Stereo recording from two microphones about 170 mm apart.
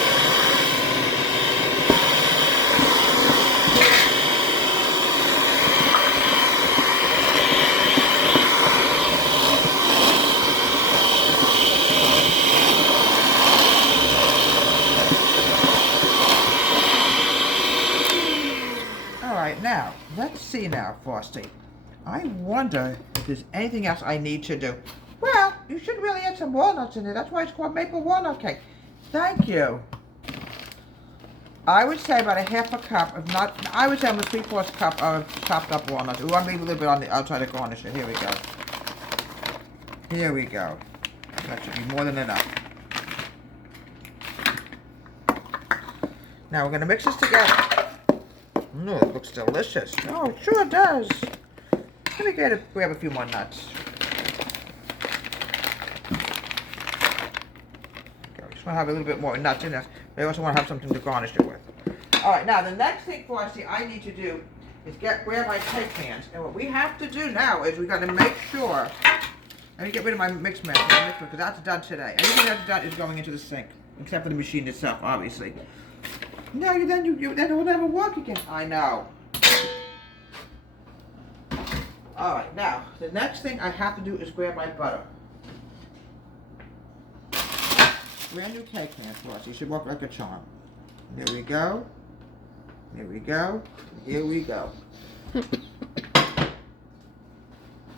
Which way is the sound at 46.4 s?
20° right (ahead or behind).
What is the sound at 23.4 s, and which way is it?
Speech, centre (ahead or behind).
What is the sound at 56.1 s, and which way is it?
Crumpling, 5° left (ahead or behind).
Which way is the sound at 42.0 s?
20° right (ahead or behind).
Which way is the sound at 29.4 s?
15° left (ahead or behind).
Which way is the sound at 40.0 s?
25° right (ahead or behind).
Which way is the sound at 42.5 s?
5° left (ahead or behind).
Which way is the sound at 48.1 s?
25° right (ahead or behind).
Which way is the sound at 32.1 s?
5° right (ahead or behind).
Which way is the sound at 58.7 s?
10° right (ahead or behind).